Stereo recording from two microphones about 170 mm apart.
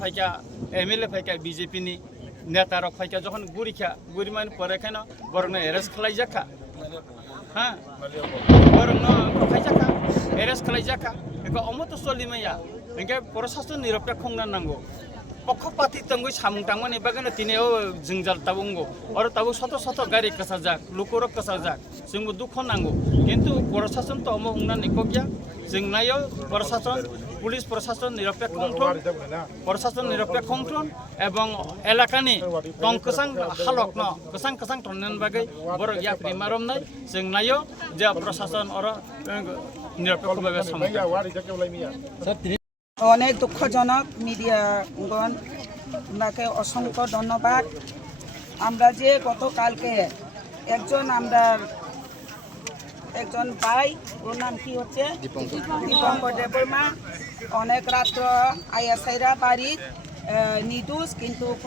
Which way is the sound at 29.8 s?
15° left (ahead or behind).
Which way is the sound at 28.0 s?
5° left (ahead or behind).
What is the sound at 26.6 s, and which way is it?
Speech, 15° left (ahead or behind).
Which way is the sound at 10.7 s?
10° left (ahead or behind).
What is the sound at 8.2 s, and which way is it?
Speech, 40° left (ahead or behind).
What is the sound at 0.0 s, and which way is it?
Speech, 10° left (ahead or behind).